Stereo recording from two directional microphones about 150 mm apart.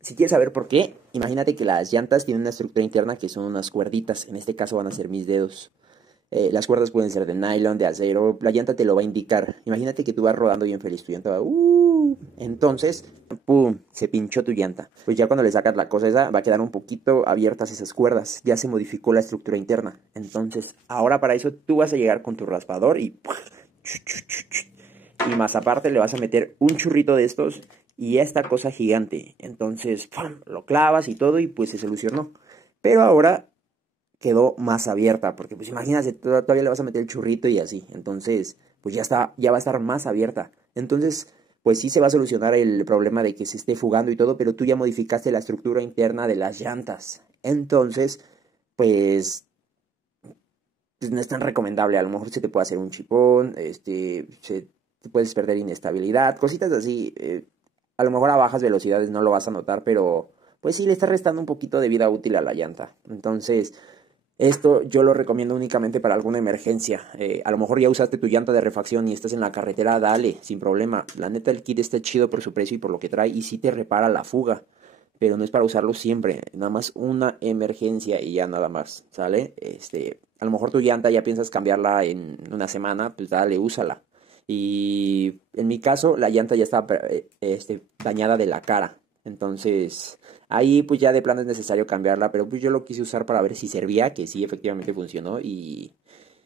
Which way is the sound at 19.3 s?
20° right (ahead or behind).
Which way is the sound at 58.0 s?
25° right (ahead or behind).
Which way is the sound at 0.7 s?
30° right (ahead or behind).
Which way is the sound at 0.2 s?
10° right (ahead or behind).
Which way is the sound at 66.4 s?
40° right (ahead or behind).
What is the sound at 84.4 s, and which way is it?
Speech, 55° right (ahead or behind).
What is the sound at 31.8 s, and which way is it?
Speech, 25° right (ahead or behind).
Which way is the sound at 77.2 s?
55° right (ahead or behind).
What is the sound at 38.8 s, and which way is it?
Speech, 25° right (ahead or behind).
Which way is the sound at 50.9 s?
25° right (ahead or behind).